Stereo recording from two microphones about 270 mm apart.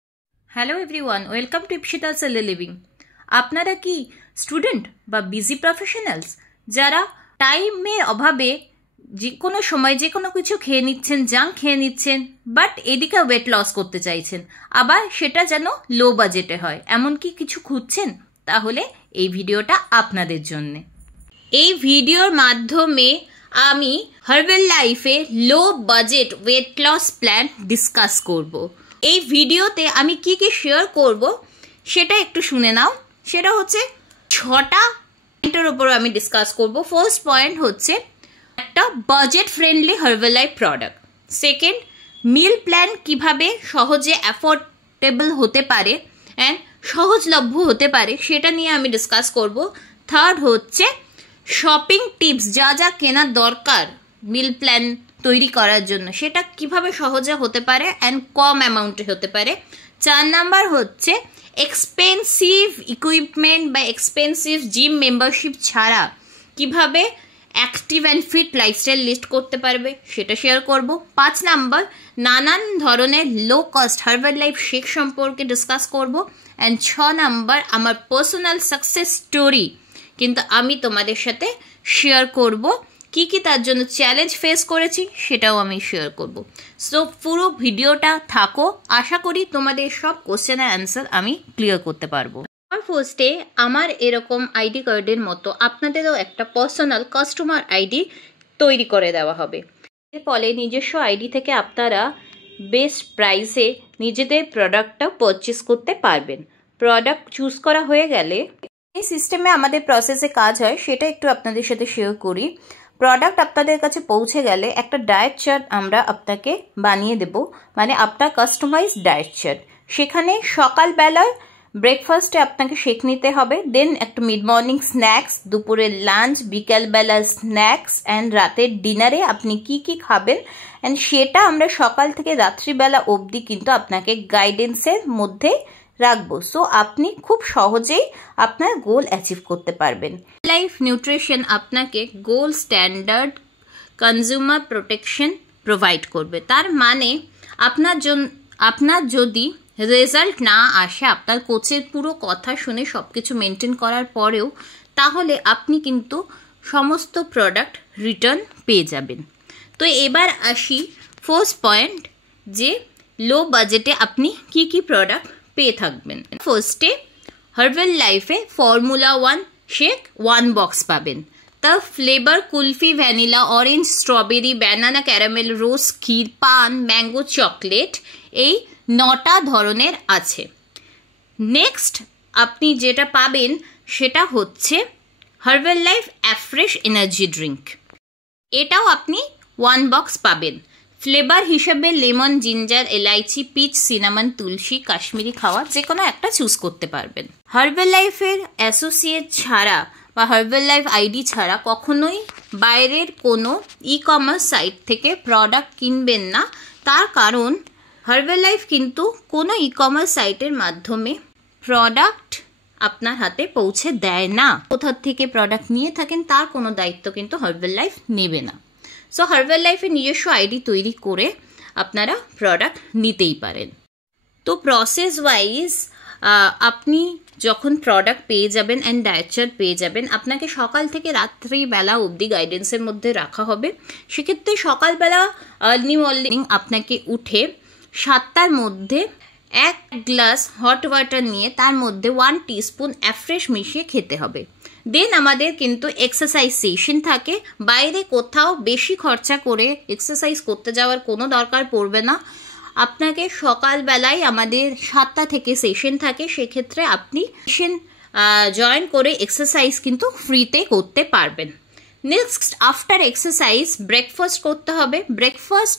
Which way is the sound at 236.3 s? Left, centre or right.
Centre.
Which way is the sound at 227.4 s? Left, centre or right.
Centre.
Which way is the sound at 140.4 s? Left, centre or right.
Centre.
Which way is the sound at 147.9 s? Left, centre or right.
Centre.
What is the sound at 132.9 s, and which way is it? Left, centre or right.
A woman's voice, centre.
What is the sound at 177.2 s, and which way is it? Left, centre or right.
Speech, centre.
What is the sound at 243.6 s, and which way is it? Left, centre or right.
A woman's voice, centre.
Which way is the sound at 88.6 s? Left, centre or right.
Centre.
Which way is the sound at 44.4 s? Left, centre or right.
Centre.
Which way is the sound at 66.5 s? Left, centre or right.
Centre.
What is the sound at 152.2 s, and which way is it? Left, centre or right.
A woman's voice, centre.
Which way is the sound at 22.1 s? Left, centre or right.
Centre.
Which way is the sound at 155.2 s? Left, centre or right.
Centre.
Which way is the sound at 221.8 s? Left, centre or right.
Centre.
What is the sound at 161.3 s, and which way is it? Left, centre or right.
Speech, centre.